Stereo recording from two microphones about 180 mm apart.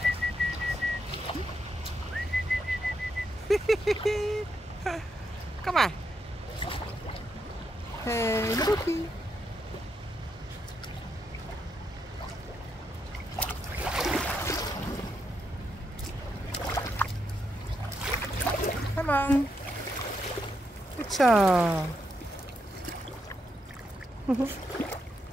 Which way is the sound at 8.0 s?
15° left (ahead or behind).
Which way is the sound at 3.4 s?
Centre (ahead or behind).